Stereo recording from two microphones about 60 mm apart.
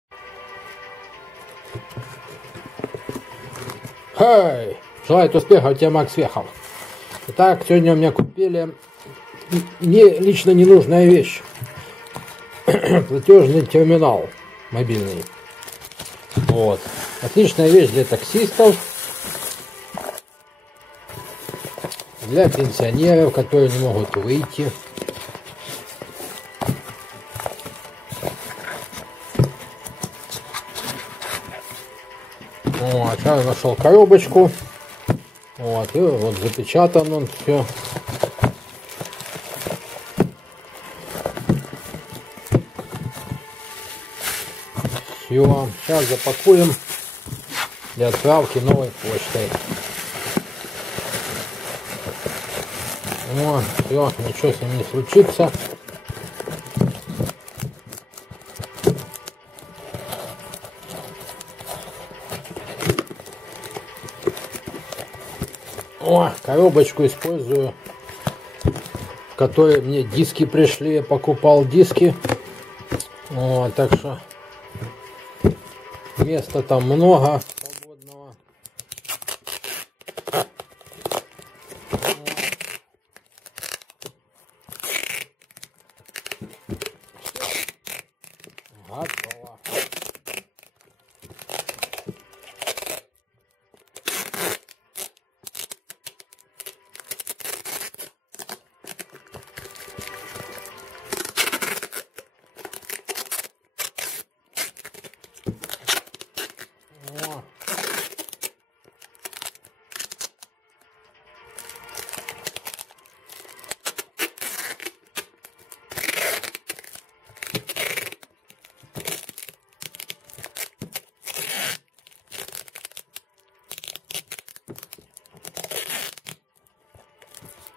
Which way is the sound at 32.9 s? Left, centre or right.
Centre.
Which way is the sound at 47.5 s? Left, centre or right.
Centre.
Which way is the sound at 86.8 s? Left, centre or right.
Centre.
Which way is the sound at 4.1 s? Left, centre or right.
Centre.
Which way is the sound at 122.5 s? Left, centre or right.
Centre.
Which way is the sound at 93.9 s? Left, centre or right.
Centre.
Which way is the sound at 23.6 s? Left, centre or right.
Centre.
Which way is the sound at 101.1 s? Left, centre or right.
Centre.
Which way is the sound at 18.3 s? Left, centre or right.
Left.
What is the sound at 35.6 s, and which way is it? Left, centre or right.
Speech, right.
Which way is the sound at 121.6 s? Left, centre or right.
Centre.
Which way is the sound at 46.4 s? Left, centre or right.
Left.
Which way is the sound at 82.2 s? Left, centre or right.
Centre.